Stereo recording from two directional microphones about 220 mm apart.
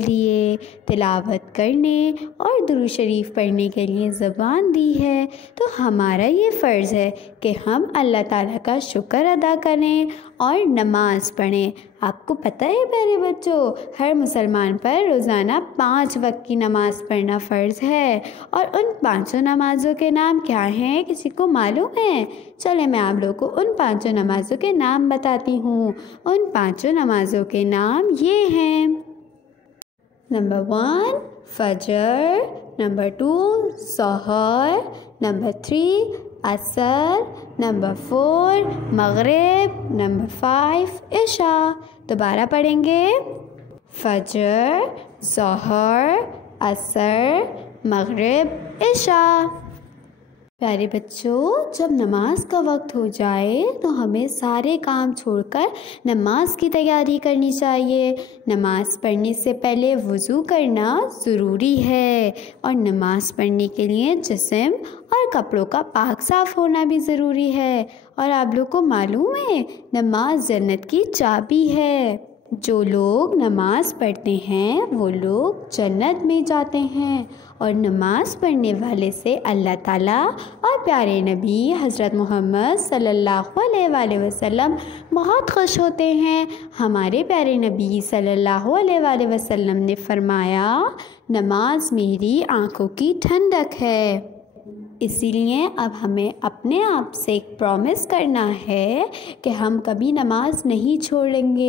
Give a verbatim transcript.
लिए, तिलावत करने और दुरूद शरीफ पढ़ने के लिए ज़बान दी है, तो हमारा ये फ़र्ज़ है कि हम अल्लाह ताला का शुक्र अदा करें और नमाज़ पढ़ें। आपको पता है प्यारे बच्चों, हर मुसलमान पर रोज़ाना पाँच वक्त की नमाज़ पढ़ना फ़र्ज़ है। और उन पाँचों नमाज़ों के नाम क्या हैं, किसी को मालूम है? चले मैं आप लोगों को उन पाँचों नमाज़ों के नाम बताती हूँ। उन पाँचों नमाज़ों के नाम ये हैं। नंबर वन फजर, नंबर टू सहर, नंबर थ्री असर, नंबर फोर मगरिब, नंबर फाइव इशा। दोबारा पढ़ेंगे, फजर, ज़ोहर, असर, मगरिब, इशा। प्यारे बच्चों, जब नमाज का वक्त हो जाए तो हमें सारे काम छोड़कर नमाज की तैयारी करनी चाहिए। नमाज पढ़ने से पहले वज़ू करना ज़रूरी है और नमाज पढ़ने के लिए जिस्म और कपड़ों का पाक साफ़ होना भी ज़रूरी है। और आप लोग को मालूम है, नमाज जन्नत की चाबी है। जो लोग नमाज पढ़ते हैं वो लोग जन्नत में जाते हैं। और नमाज पढ़ने वाले से अल्लाह ताला और प्यारे नबी हज़रत मोहम्मद सल्लल्लाहु अलैहि वसल्लम बहुत खुश होते हैं। हमारे प्यारे नबी सल्लल्लाहु अलैहि वसल्लम ने फरमाया, नमाज मेरी आँखों की ठंडक है। इसीलिए अब हमें अपने आप से एक प्रॉमिस करना है कि हम कभी नमाज नहीं छोड़ेंगे।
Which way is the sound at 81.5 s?
25° left (ahead or behind).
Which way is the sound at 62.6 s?
20° left (ahead or behind).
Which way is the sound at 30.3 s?
25° left (ahead or behind).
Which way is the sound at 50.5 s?
25° left (ahead or behind).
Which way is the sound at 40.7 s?
20° left (ahead or behind).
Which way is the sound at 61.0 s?
20° left (ahead or behind).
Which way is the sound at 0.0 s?
30° left (ahead or behind).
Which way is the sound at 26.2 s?
30° left (ahead or behind).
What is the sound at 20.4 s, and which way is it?
A woman's voice, 30° left (ahead or behind).